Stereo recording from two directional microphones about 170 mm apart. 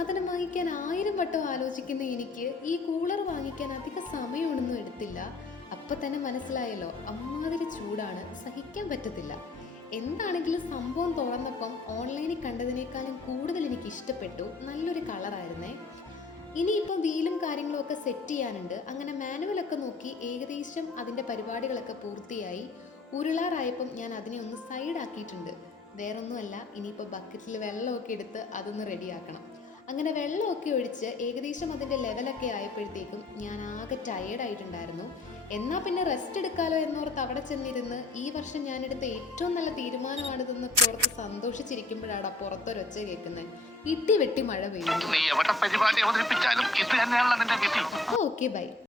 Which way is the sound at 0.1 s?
50° left (ahead or behind).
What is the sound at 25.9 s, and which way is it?
A woman's voice, 45° left (ahead or behind).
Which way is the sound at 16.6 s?
45° left (ahead or behind).